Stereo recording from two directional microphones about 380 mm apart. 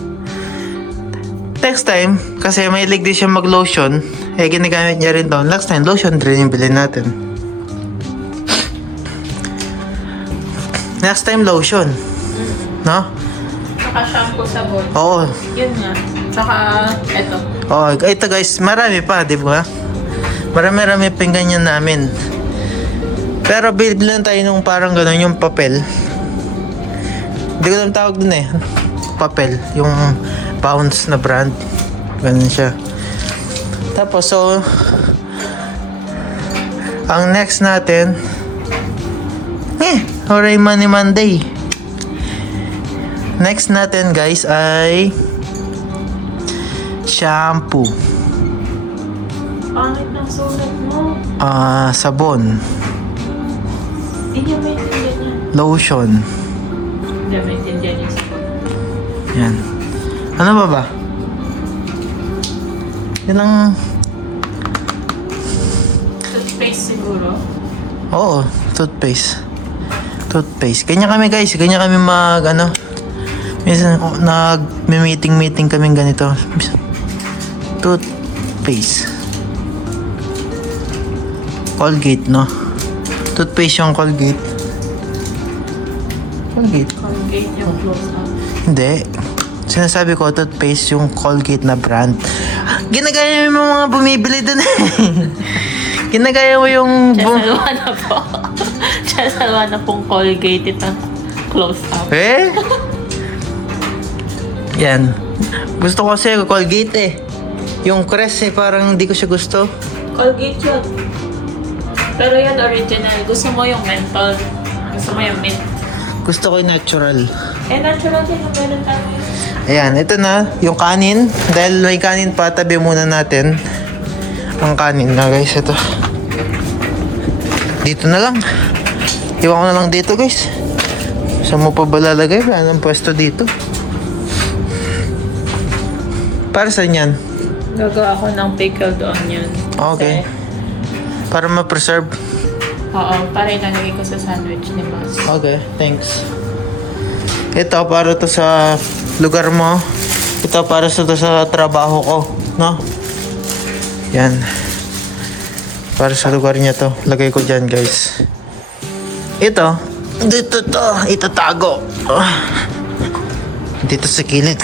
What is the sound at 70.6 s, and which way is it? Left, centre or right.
Speech, centre.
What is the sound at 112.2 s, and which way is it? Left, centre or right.
A woman's voice, right.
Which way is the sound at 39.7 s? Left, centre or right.
Centre.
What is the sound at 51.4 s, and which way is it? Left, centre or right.
Speech, centre.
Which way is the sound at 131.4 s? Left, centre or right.
Centre.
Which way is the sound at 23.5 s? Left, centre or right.
Centre.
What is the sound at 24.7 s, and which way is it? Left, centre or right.
Speech, centre.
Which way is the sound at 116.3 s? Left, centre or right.
Centre.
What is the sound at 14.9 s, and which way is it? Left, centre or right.
Speech, centre.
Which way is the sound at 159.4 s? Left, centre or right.
Centre.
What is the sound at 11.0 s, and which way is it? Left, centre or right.
Speech, centre.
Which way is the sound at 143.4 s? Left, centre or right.
Centre.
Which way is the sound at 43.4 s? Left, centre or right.
Centre.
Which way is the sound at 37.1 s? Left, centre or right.
Centre.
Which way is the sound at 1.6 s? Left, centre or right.
Centre.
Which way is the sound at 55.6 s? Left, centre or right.
Centre.